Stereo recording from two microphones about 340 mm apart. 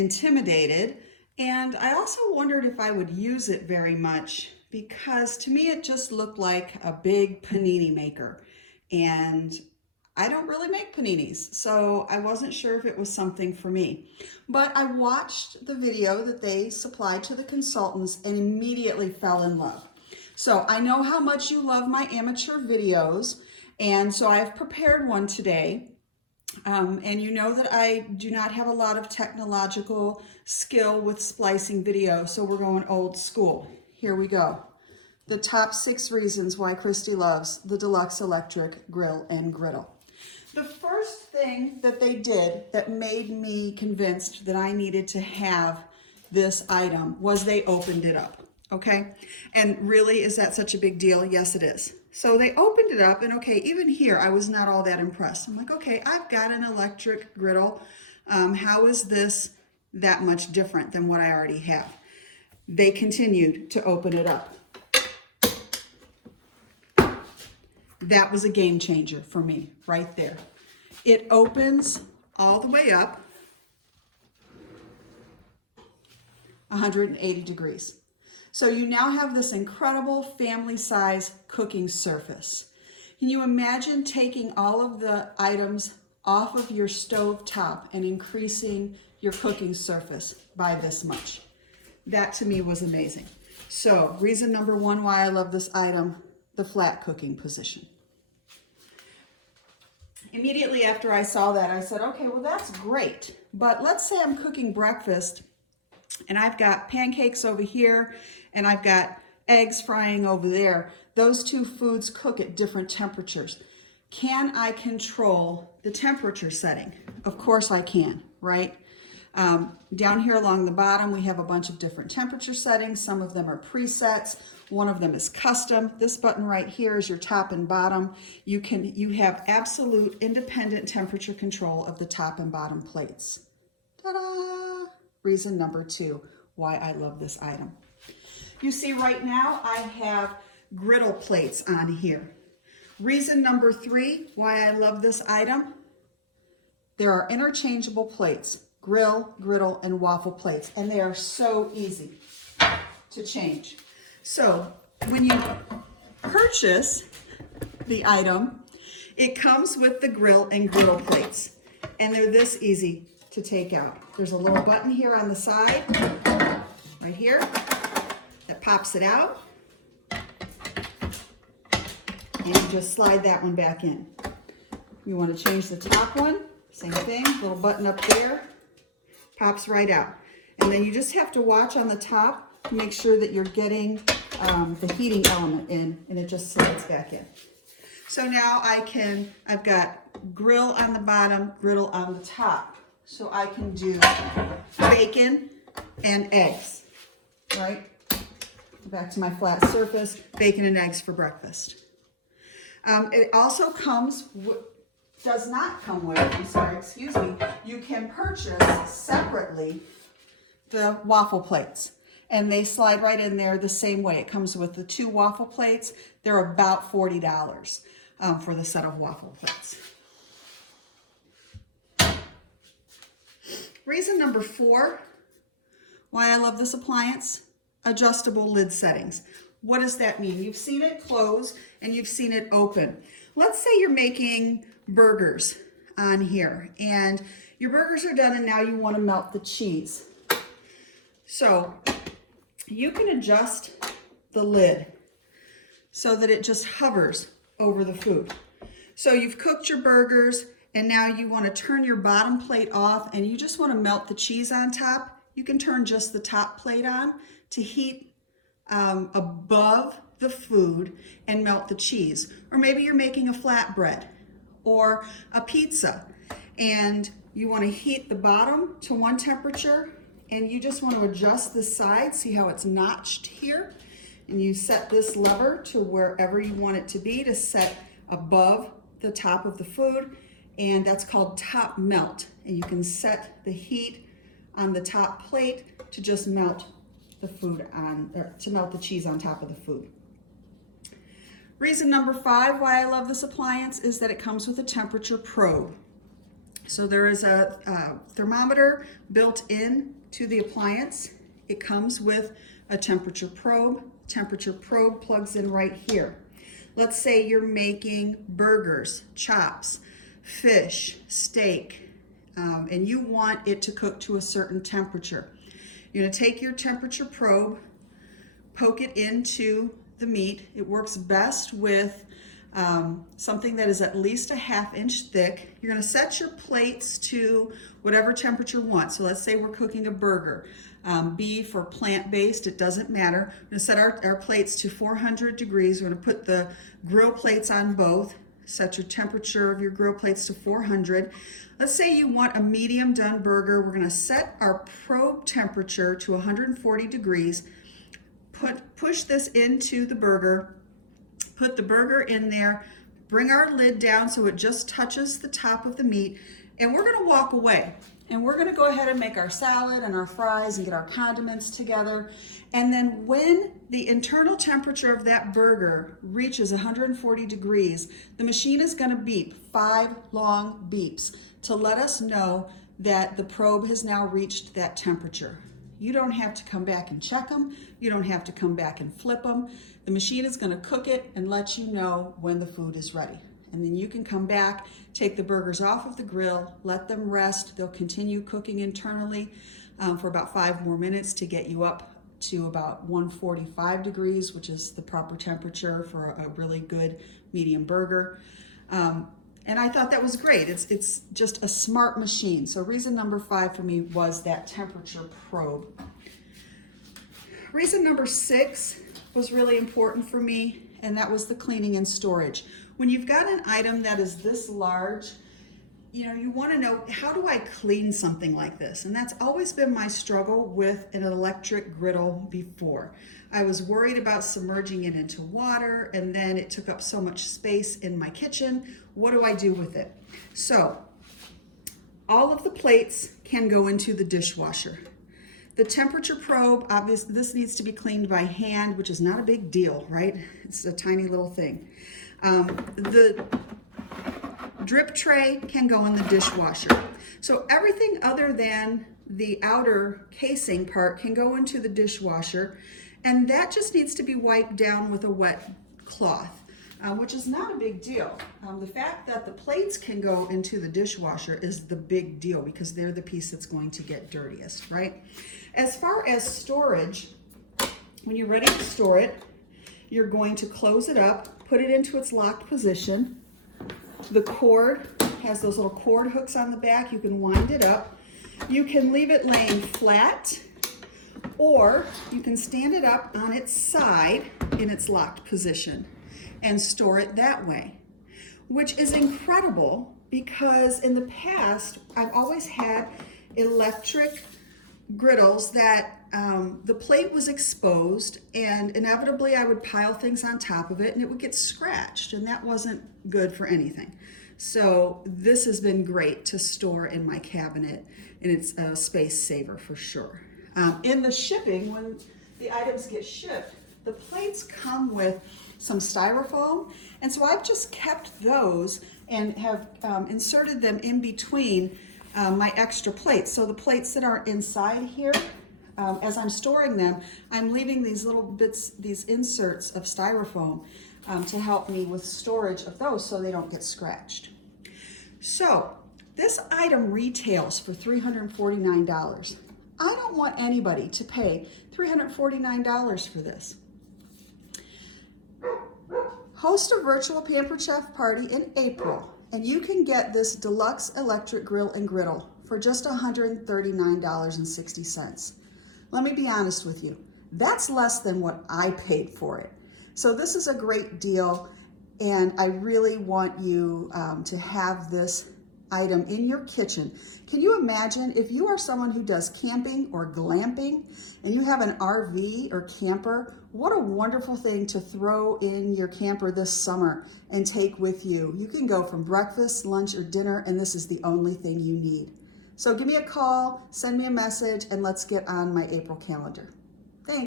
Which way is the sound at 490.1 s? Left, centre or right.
Left.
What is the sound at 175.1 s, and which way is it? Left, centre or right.
Speech, centre.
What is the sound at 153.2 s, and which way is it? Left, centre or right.
Speech, centre.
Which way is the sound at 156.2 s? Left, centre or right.
Centre.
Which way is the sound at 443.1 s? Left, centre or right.
Centre.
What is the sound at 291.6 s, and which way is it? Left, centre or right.
A woman's voice, left.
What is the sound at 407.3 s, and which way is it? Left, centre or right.
A woman's voice, left.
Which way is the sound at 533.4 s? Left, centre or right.
Centre.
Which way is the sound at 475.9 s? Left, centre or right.
Left.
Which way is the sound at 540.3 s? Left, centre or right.
Centre.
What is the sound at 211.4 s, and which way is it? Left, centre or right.
Speech, centre.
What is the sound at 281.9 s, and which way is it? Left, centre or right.
Speech, left.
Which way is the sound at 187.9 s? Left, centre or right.
Left.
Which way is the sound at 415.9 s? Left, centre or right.
Centre.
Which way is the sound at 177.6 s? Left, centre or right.
Centre.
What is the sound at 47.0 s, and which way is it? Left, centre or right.
A woman's voice, centre.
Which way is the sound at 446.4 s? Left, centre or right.
Left.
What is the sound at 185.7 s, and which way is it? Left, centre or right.
A woman's voice, centre.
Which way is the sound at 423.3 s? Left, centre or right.
Left.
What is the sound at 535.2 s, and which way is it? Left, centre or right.
A woman's voice, left.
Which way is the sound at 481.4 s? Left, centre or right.
Left.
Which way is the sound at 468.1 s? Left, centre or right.
Left.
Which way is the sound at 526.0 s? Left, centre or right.
Centre.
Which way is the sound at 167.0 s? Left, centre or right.
Left.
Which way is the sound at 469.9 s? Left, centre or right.
Left.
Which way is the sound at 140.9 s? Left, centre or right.
Left.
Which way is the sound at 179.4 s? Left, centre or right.
Left.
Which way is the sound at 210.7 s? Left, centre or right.
Centre.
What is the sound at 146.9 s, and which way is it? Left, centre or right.
Speech, centre.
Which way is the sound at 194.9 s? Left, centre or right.
Centre.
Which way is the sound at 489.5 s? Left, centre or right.
Left.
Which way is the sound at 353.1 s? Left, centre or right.
Left.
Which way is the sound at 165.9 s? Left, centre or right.
Centre.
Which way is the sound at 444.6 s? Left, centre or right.
Left.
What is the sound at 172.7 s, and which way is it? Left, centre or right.
A woman's voice, left.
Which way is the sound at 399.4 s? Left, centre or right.
Centre.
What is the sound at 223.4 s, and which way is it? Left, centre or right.
Speech, left.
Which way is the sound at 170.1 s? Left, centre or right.
Centre.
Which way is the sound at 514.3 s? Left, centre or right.
Left.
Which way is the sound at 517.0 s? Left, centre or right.
Centre.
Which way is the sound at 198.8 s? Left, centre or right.
Centre.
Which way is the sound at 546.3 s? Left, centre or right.
Centre.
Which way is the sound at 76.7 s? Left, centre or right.
Centre.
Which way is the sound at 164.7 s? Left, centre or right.
Left.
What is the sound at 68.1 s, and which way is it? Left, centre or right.
A woman's voice, left.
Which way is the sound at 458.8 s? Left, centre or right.
Centre.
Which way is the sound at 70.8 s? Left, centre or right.
Centre.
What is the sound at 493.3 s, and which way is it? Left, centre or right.
Speech, left.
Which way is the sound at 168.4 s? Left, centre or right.
Left.